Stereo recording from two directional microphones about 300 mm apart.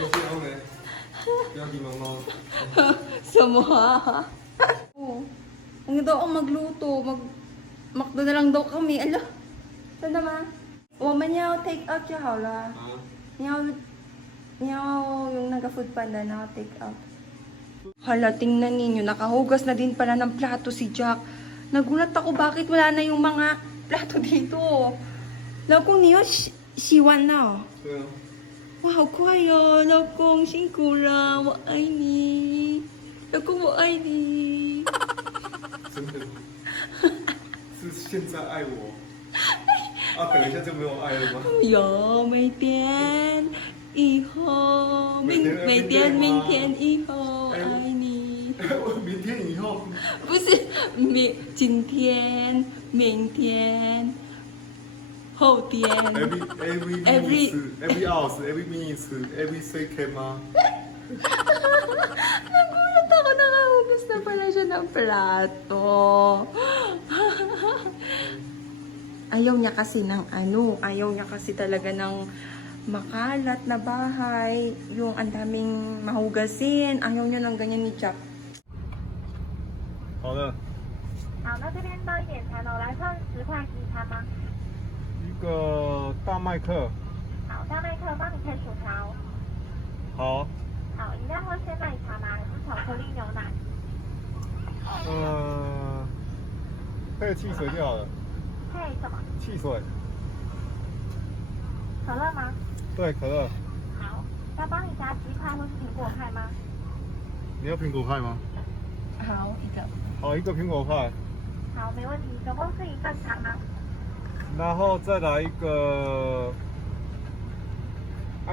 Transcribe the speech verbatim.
Yagi mama. Sama. Oh. Ang daw ang magluto, mag makdo na lang daw kami. Ala. Saan naman? 我们要 take out 就好了。你要你要yung naga-food panda na take out. Hala, tingnan ninyo, nakahugas na din pala ng plato si Jack. Nagulat ako bakit wala na yung mga plato dito. Lao公你要洗完了。对啊。哇，好快哦，老公辛苦了，我爱你，老公我爱你。真的，是现在爱我。啊，等一下就没有爱了吗？有，每天以后，明每天明天以后爱你。明天以后？不是，明今天明天。后天 every every every every hours every minutes every second 吗？ Nagulat ako, nakahugas na pala siya ng plato. Ayaw niya kasi ng ano, ayaw niya kasi talaga ng makalat na bahay, yung ang daming mahugasin. Ayaw niya ng ganyan ni Jack. 好的。好，那这边到一点餐哦，来算十块西餐吗？一个大麦克。好，大麦克帮你配薯条。好。好，饮料或鲜奶茶吗？还是巧克力牛奶？呃，配汽水就好了。配什么？汽水。可乐吗？对，可乐。好，要帮你加鸡块或是苹果派吗？你要苹果派吗？好，一个。好，一个苹果派。好，没问题，总共是一份餐吗？然后再来一个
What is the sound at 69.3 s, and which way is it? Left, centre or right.
A woman's voice, centre.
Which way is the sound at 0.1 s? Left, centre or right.
Centre.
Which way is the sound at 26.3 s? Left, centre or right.
Left.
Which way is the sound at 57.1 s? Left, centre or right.
Centre.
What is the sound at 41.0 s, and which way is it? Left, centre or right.
Speech, centre.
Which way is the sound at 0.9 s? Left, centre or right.
Centre.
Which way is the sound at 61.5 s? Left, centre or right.
Centre.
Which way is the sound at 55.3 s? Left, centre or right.
Centre.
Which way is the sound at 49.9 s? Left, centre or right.
Centre.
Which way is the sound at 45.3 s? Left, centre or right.
Centre.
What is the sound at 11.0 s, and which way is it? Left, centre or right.
A woman's voice, centre.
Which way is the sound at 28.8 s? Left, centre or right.
Left.